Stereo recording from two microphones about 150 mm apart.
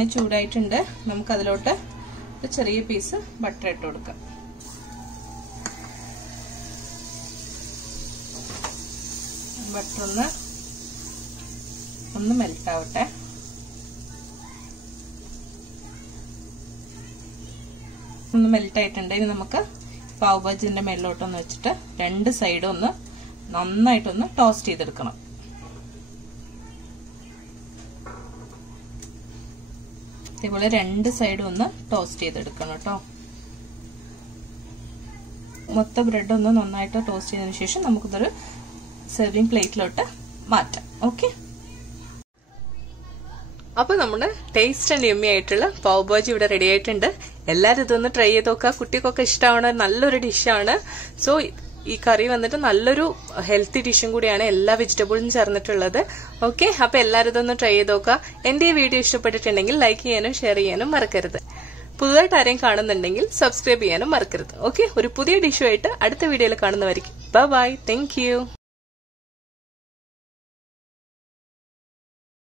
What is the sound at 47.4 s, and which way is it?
Speech, 20° right (ahead or behind).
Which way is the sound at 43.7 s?
5° right (ahead or behind).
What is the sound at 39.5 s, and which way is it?
Speech, 40° right (ahead or behind).